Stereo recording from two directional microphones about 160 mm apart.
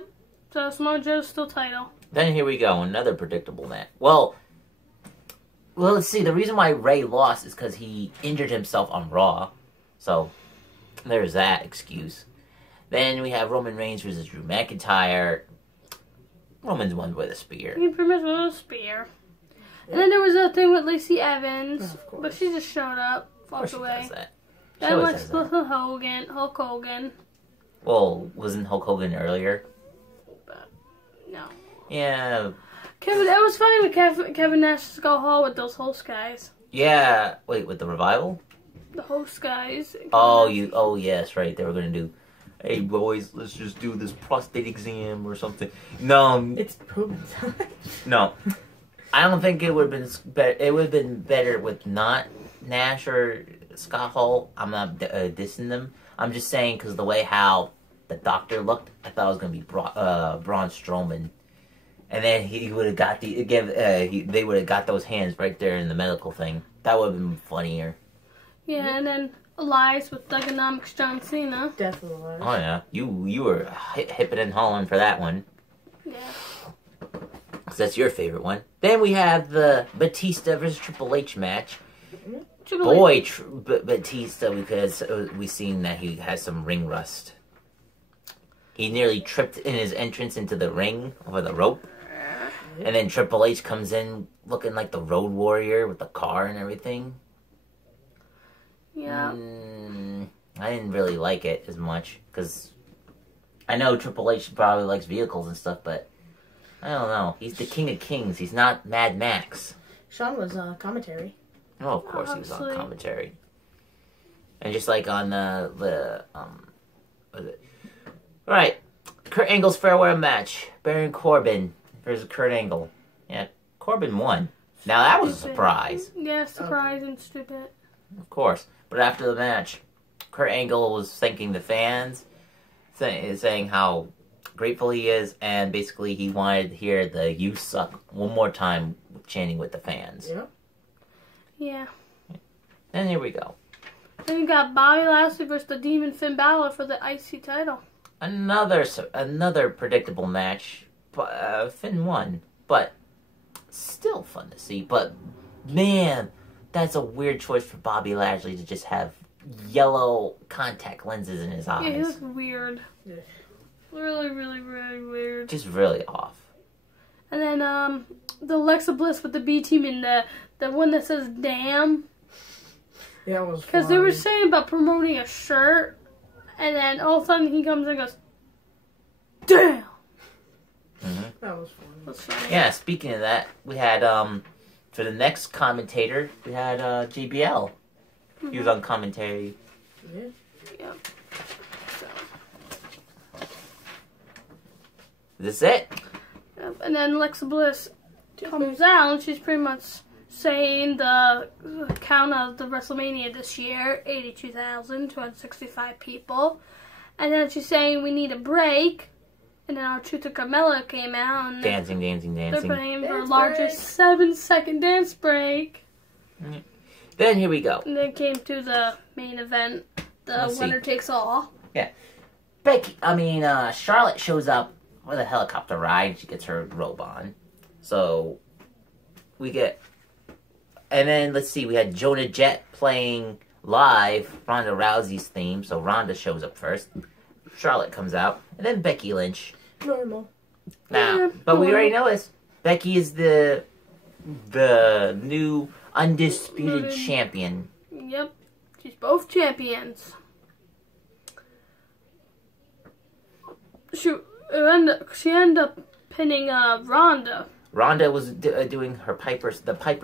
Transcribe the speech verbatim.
So Samoa Joe's still title. Then here we go, another predictable match. Well, well, let's see. The reason why Rey lost is because he injured himself on Raw. So there's that excuse. Then we have Roman Reigns versus Drew McIntyre. Roman's won with a spear. He pretty much won with a spear. And then there was a thing with Lacey Evans, oh, but she just showed up, walked away. Then went with Hogan, Hulk Hogan. Well, wasn't Hulk Hogan earlier? But, no. Yeah. Kevin, that was funny with Kevin, Kevin Nash's Skull Hall with those host guys. Yeah. Wait, with the Revival? The host guys. Oh, you. Oh, yes, right. They were going to do, hey, boys, let's just do this prostate exam or something. No. It's poop time. No. I don't think it would have been better. It would have been better with not Nash or Scott Hall. I'm not uh, dissing them. I'm just saying because the way how the Doctor looked, I thought it was gonna be Bra uh, Braun Strowman, and then he would have got the give. Uh, he, they would have got those hands right there in the medical thing. That would have been funnier. Yeah, and then Elias with Thuganomics John Cena. Definitely. Oh yeah, you you were hipping and hawing for that one. Yeah. That's your favorite one. Then we have the Batista versus Triple H match. Triple Boy, H. Tr Batista, because we've seen that he has some ring rust. He nearly tripped in his entrance into the ring over the rope. And then Triple H comes in looking like the Road Warrior with the car and everything. Yeah. Mm, I didn't really like it as much, because I know Triple H probably likes vehicles and stuff, but I don't know. He's the King of Kings. He's not Mad Max. Sean was uh, commentary. Oh, of course Obviously. he was on commentary. And just like on the, the um, what is it? All right. Kurt Angle's farewell match. Baron Corbin versus Kurt Angle. Yeah, Corbin won. Now that was a surprise. Yeah, surprise and stupid. Of course. But after the match, Kurt Angle was thanking the fans, say, saying how grateful he is, and basically he wanted to hear the "You suck" one more time, chanting with the fans. Yeah. Yeah. And here we go. Then you got Bobby Lashley versus the Demon Finn Balor for the I C title. Another another predictable match. Uh, Finn won, but still fun to see. But man, that's a weird choice for Bobby Lashley to just have yellow contact lenses in his eyes. Yeah, he looks weird. Yeah. Really, really, really weird. Just really off. And then um, the Alexa Bliss with the B team and the the one that says "damn." Yeah, it was. Because they were saying about promoting a shirt, and then all of a sudden he comes and goes, "Damn." Mm-hmm. That was funny. That was funny. Yeah. Speaking of that, we had um for the next commentator we had uh, J B L. Mm-hmm. He was on commentary. Yeah. Yeah. Is this it? Yep. And then Alexa Bliss comes out and she's pretty much saying the count of the WrestleMania this year, eighty-two thousand two hundred sixty-five people. And then she's saying we need a break. And then R-Truth and Carmella came out. And dancing, dancing, dancing. They're putting in for a larger seven second dance break. Mm-hmm. Then here we go. And then came to the main event, the Let's winner see. takes all. Yeah. Becky, I mean, uh, Charlotte shows up with a helicopter ride. She gets her robe on. So, we get... And then, let's see, we had Jonah Jet playing live Ronda Rousey's theme. So, Ronda shows up first. Charlotte comes out. And then Becky Lynch. Normal. Now, yeah, but normal. We already know this. Becky is the the new undisputed mm-hmm. champion. Yep. She's both champions. She, she ended up pinning uh, Ronda. Ronda was do, uh, doing her Piper's, the Piper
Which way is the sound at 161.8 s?
20° left (ahead or behind).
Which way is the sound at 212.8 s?
20° left (ahead or behind).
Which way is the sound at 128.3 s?
Centre (ahead or behind).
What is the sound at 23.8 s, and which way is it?
Speech, 20° left (ahead or behind).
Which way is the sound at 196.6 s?
20° left (ahead or behind).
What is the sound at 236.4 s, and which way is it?
Speech, centre (ahead or behind).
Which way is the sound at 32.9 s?
15° left (ahead or behind).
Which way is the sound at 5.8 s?
Centre (ahead or behind).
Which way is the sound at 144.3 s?
20° left (ahead or behind).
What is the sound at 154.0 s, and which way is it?
Speech, centre (ahead or behind).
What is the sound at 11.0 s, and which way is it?
Speech, centre (ahead or behind).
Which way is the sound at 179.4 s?
20° left (ahead or behind).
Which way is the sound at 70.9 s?
25° left (ahead or behind).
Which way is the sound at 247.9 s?
20° left (ahead or behind).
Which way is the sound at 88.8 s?
Centre (ahead or behind).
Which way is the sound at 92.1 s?
20° left (ahead or behind).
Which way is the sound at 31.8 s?
Centre (ahead or behind).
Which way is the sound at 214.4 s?
20° left (ahead or behind).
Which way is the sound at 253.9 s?
15° left (ahead or behind).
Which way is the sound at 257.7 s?
5° left (ahead or behind).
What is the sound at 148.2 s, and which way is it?
Speech, centre (ahead or behind).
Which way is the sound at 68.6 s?
20° left (ahead or behind).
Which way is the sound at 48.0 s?
5° left (ahead or behind).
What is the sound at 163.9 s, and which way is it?
A woman's voice, 20° left (ahead or behind).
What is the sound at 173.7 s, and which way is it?
Speech, 20° left (ahead or behind).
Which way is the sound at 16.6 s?
Centre (ahead or behind).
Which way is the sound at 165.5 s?
Centre (ahead or behind).